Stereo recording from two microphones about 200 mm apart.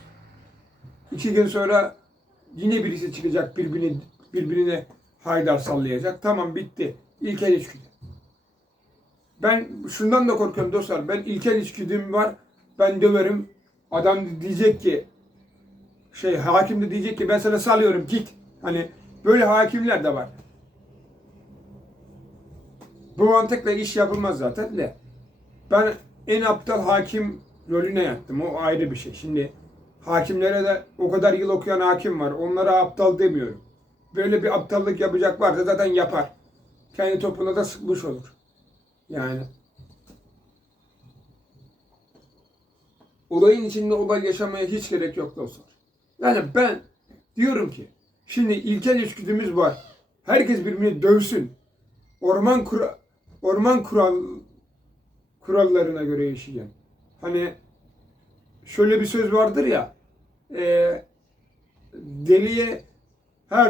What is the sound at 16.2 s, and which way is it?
A man's voice, 10° right (ahead or behind).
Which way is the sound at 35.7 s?
10° right (ahead or behind).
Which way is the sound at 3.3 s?
15° right (ahead or behind).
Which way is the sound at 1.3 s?
15° right (ahead or behind).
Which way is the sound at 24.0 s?
10° right (ahead or behind).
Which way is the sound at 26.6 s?
10° right (ahead or behind).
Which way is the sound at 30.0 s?
5° right (ahead or behind).